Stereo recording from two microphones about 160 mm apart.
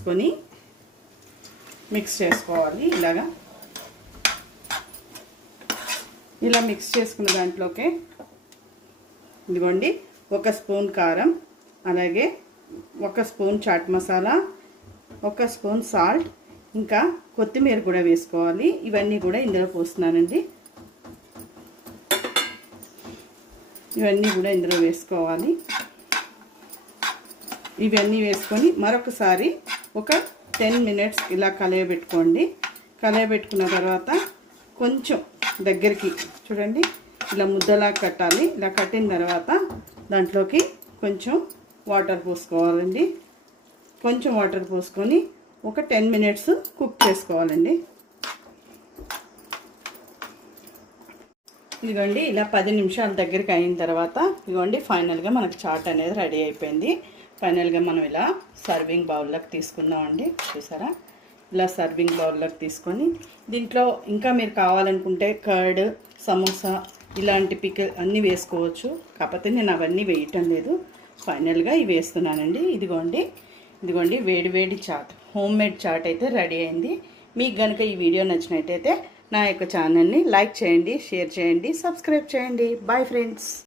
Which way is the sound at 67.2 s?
45° right (ahead or behind).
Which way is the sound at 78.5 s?
20° right (ahead or behind).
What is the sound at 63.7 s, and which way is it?
Speech, 50° right (ahead or behind).